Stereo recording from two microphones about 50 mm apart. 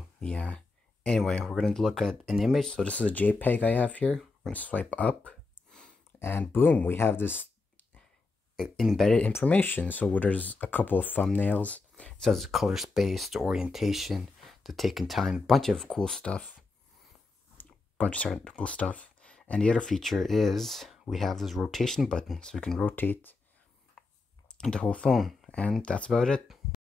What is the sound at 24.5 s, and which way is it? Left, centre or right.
Speech, centre.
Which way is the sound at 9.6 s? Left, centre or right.
Left.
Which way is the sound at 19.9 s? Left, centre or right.
Centre.